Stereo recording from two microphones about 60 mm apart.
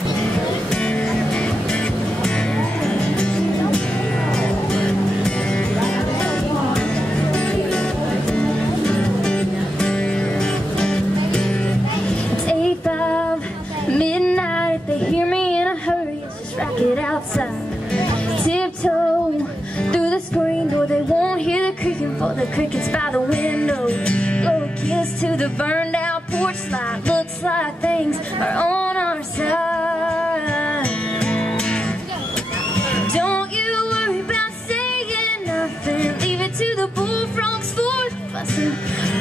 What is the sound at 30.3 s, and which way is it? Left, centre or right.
Music, left.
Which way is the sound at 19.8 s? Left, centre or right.
Centre.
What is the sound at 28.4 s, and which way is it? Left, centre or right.
Female singing, left.